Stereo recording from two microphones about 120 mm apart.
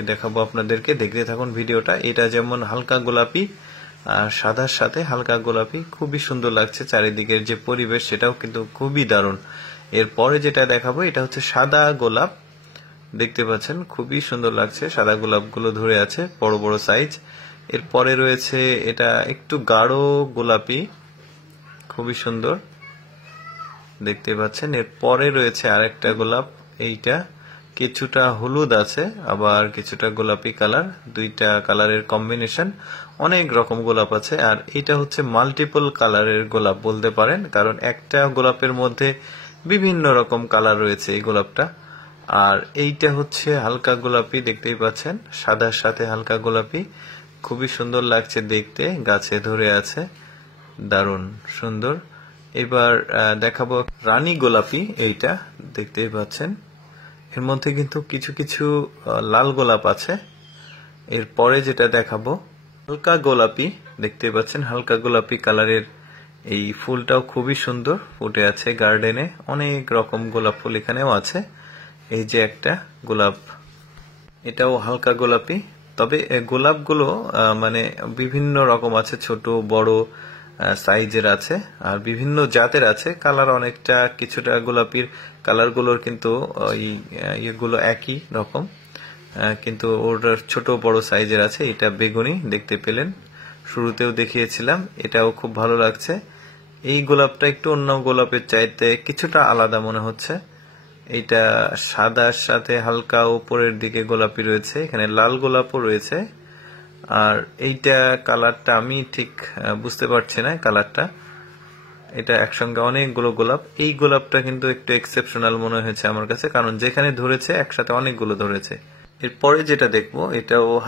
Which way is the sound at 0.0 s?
35° left (ahead or behind).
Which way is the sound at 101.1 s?
25° left (ahead or behind).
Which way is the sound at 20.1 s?
25° left (ahead or behind).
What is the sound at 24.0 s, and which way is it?
A man's voice, 30° left (ahead or behind).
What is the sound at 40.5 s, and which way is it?
Speech, 25° left (ahead or behind).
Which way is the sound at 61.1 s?
30° left (ahead or behind).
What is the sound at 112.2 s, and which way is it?
Speech, 25° left (ahead or behind).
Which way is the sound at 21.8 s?
30° left (ahead or behind).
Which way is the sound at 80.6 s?
25° left (ahead or behind).